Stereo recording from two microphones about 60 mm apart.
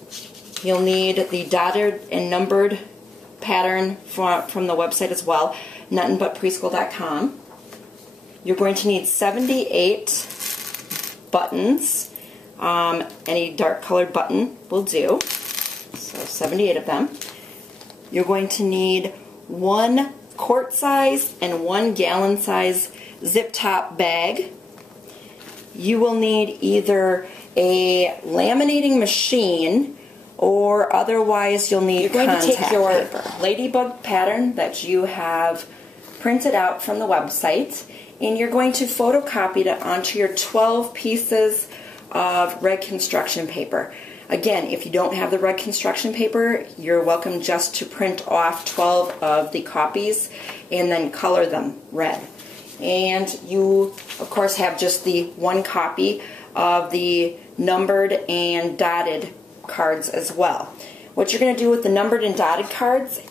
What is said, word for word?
You'll need the dotted and numbered pattern from, from the website as well, nuttin butt preschool dot com. You're going to need seventy-eight buttons. Um, any dark colored button will do. So seventy-eight of them. You're going to need one quart size and one gallon size zip top bag. You will need either a laminating machine or otherwise you'll need You're going to take your paper. Ladybug pattern that you have printed out from the website, and you're going to photocopy it onto your twelve pieces of red construction paper. Again, if you don't have the red construction paper, you're welcome just to print off twelve of the copies and then color them red. And you, of course, have just the one copy of the numbered and dotted cards as well. What you're going to do with the numbered and dotted cards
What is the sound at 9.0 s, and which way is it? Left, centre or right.
Speech, centre.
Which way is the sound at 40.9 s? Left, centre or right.
Left.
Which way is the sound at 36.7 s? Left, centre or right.
Centre.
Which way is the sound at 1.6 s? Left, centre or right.
Centre.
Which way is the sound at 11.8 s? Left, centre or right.
Centre.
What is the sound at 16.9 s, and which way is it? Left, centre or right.
Speech, centre.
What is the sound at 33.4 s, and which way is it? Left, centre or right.
Speech, left.